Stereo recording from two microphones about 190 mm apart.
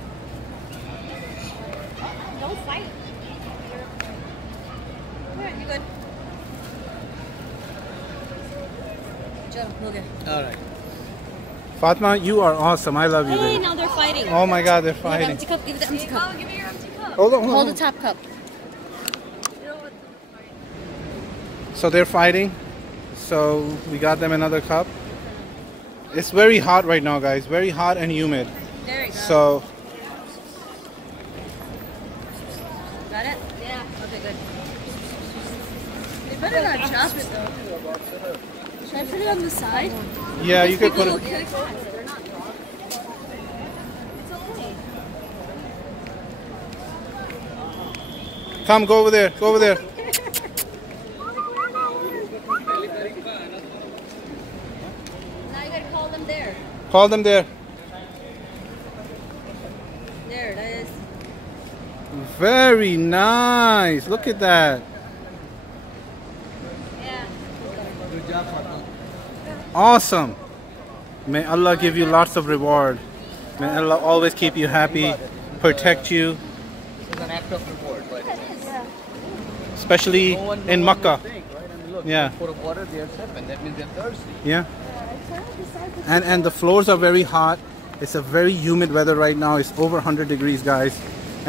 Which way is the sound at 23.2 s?
5° left (ahead or behind).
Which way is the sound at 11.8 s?
5° left (ahead or behind).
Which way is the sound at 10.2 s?
55° left (ahead or behind).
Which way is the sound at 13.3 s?
35° right (ahead or behind).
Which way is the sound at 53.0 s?
55° left (ahead or behind).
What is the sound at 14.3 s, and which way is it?
Speech, 5° left (ahead or behind).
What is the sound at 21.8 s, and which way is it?
Speech, 5° left (ahead or behind).